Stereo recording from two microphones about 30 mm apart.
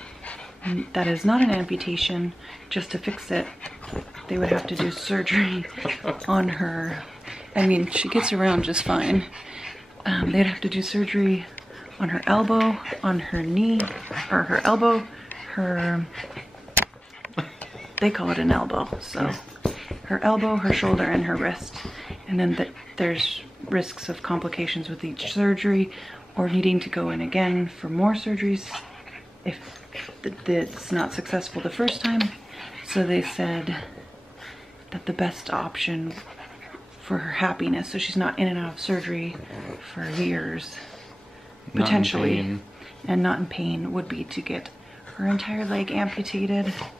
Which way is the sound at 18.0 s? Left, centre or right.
Centre.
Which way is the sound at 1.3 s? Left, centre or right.
Centre.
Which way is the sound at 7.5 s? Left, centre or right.
Right.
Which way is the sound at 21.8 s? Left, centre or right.
Centre.